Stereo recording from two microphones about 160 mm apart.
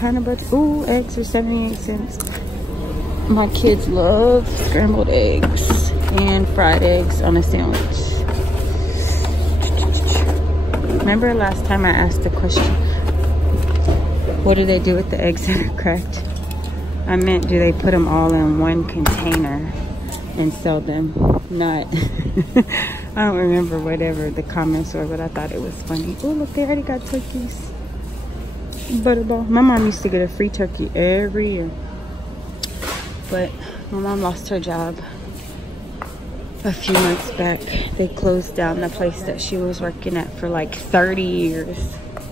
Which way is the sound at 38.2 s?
20° left (ahead or behind).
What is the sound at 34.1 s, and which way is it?
A woman's voice, 5° left (ahead or behind).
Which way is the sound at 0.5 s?
15° left (ahead or behind).